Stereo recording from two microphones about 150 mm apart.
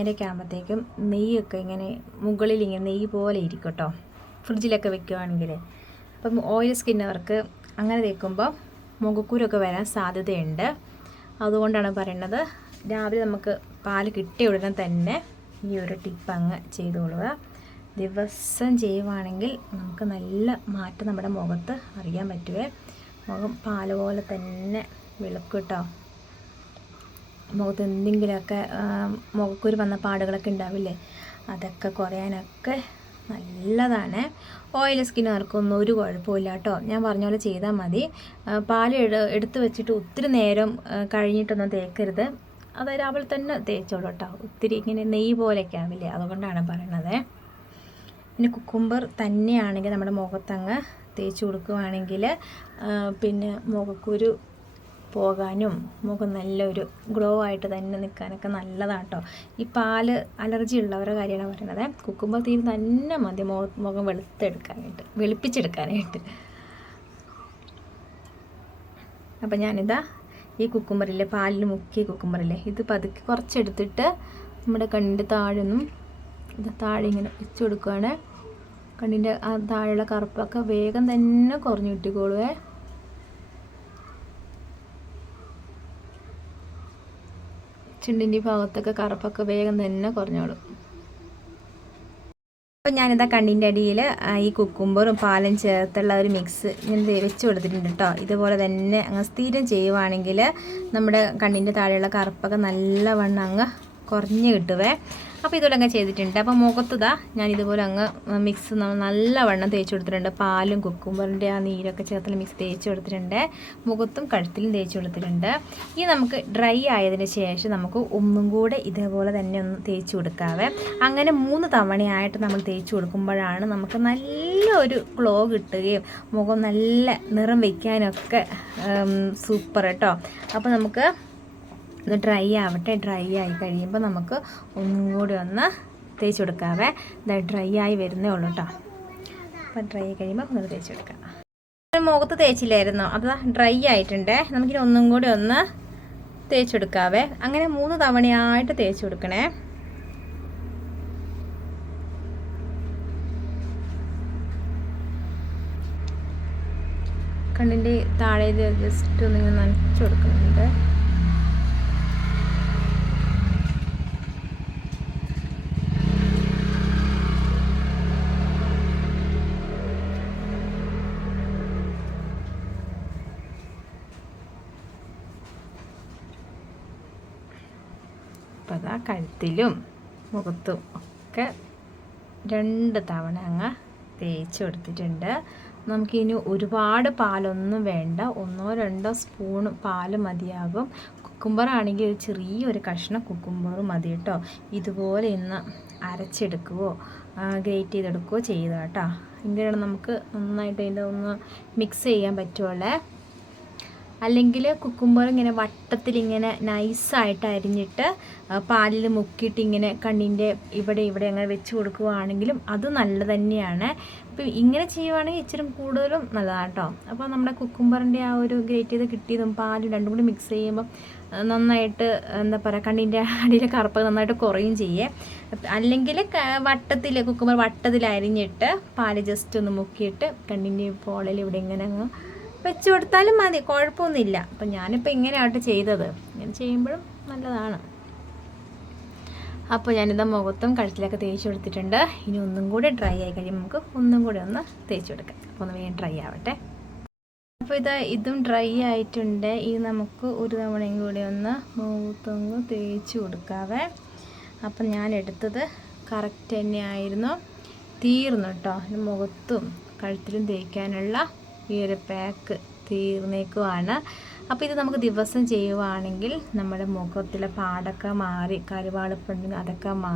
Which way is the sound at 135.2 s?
15° right (ahead or behind).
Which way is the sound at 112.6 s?
5° right (ahead or behind).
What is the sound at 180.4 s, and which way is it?
Speech, 10° right (ahead or behind).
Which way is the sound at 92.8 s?
15° right (ahead or behind).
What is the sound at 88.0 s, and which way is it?
A woman's voice, 10° right (ahead or behind).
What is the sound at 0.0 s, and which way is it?
A woman's voice, 5° right (ahead or behind).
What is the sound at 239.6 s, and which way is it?
A woman's voice, 5° right (ahead or behind).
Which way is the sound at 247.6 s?
5° right (ahead or behind).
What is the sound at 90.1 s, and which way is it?
Speech, 5° right (ahead or behind).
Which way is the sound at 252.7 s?
5° right (ahead or behind).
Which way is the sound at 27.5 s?
15° right (ahead or behind).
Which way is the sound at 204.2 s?
5° right (ahead or behind).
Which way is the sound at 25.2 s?
Centre (ahead or behind).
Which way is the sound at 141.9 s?
15° right (ahead or behind).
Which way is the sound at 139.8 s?
10° right (ahead or behind).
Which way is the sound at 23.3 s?
5° right (ahead or behind).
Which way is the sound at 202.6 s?
5° right (ahead or behind).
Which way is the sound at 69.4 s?
5° right (ahead or behind).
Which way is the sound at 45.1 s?
5° right (ahead or behind).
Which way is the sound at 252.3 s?
5° right (ahead or behind).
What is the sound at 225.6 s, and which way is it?
A woman's voice, 5° right (ahead or behind).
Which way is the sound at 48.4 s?
10° right (ahead or behind).